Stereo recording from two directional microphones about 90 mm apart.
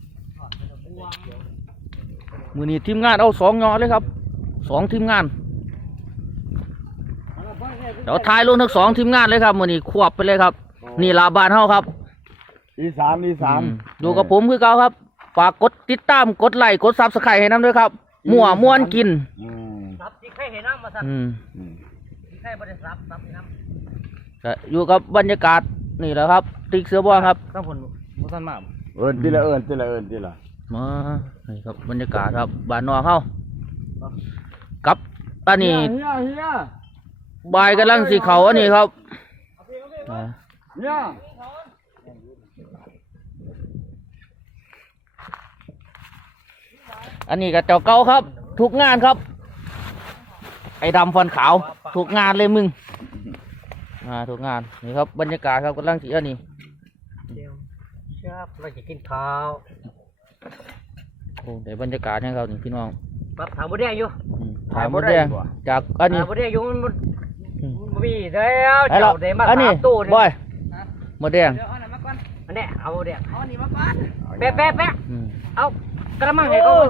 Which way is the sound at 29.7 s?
45° right (ahead or behind).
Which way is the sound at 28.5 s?
70° right (ahead or behind).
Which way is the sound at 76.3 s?
40° right (ahead or behind).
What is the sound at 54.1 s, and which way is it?
Speech, 15° left (ahead or behind).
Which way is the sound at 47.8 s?
20° left (ahead or behind).